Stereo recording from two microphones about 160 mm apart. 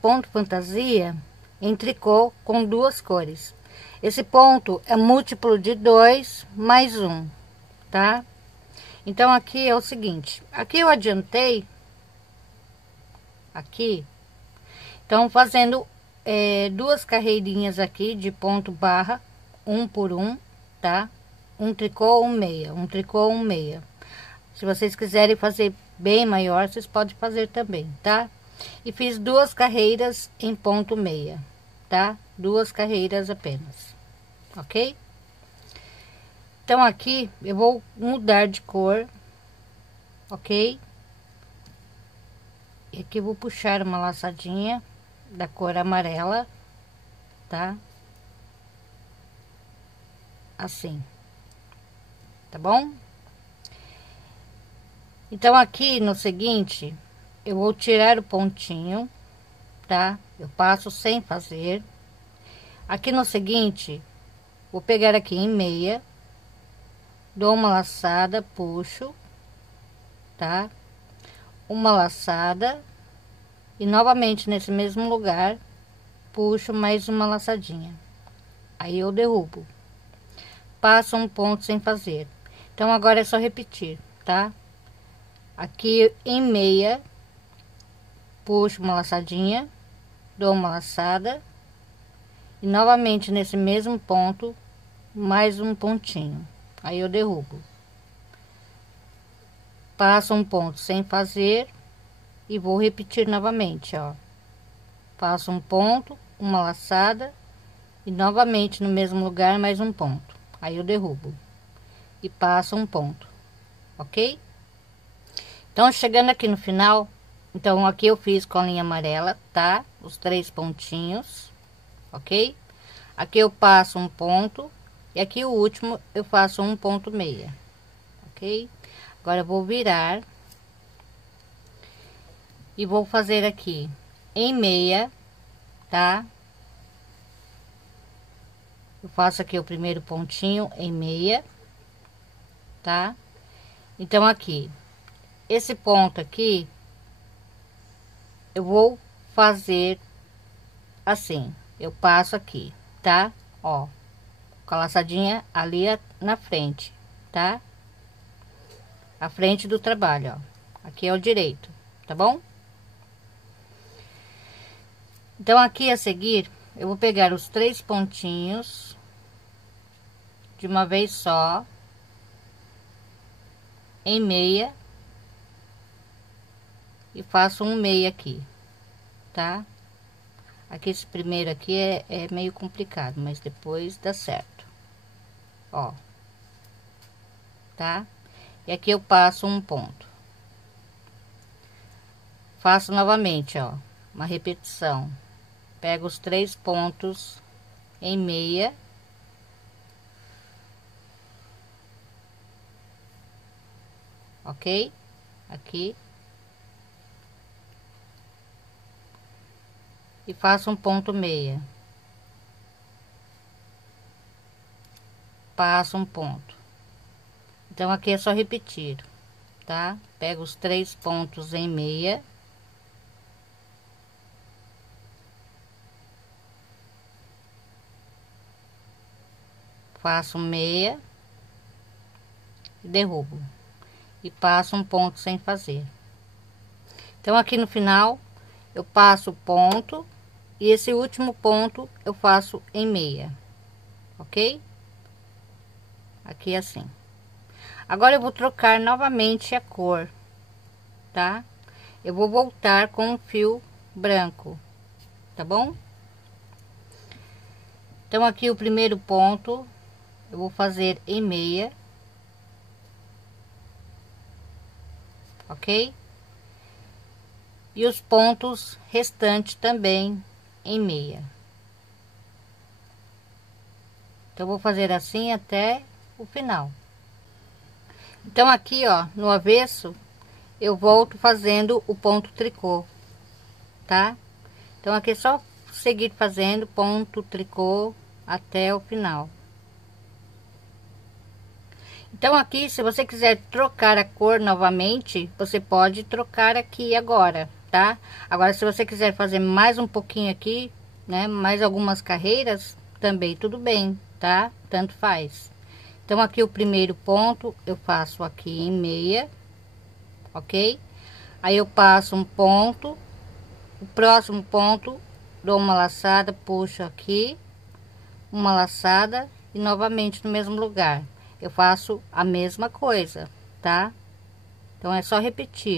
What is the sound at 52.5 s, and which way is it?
A woman's voice, 15° right (ahead or behind).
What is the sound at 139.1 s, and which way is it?
Speech, 20° right (ahead or behind).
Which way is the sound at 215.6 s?
25° right (ahead or behind).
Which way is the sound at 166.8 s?
20° right (ahead or behind).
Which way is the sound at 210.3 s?
20° right (ahead or behind).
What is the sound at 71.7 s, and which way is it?
A woman's voice, 20° right (ahead or behind).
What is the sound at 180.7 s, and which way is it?
Speech, 25° right (ahead or behind).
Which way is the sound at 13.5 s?
20° right (ahead or behind).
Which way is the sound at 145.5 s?
20° right (ahead or behind).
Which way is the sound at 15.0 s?
20° right (ahead or behind).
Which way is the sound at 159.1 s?
20° right (ahead or behind).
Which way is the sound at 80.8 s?
20° right (ahead or behind).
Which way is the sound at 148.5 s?
20° right (ahead or behind).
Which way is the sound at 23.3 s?
20° right (ahead or behind).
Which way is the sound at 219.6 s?
25° right (ahead or behind).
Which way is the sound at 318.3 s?
20° right (ahead or behind).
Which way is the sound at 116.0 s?
20° right (ahead or behind).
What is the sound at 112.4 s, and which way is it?
A woman's voice, 20° right (ahead or behind).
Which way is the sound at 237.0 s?
15° right (ahead or behind).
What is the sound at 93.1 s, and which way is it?
Speech, 20° right (ahead or behind).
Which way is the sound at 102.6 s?
20° right (ahead or behind).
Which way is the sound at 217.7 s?
20° right (ahead or behind).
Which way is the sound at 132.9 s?
20° right (ahead or behind).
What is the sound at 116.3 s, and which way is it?
Speech, 20° right (ahead or behind).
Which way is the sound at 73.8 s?
20° right (ahead or behind).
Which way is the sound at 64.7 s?
20° right (ahead or behind).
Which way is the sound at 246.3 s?
15° right (ahead or behind).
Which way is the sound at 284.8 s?
15° right (ahead or behind).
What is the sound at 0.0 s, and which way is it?
Speech, 15° right (ahead or behind).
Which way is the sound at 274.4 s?
15° right (ahead or behind).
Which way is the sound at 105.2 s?
20° right (ahead or behind).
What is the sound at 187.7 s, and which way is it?
Speech, 25° right (ahead or behind).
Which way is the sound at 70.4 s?
20° right (ahead or behind).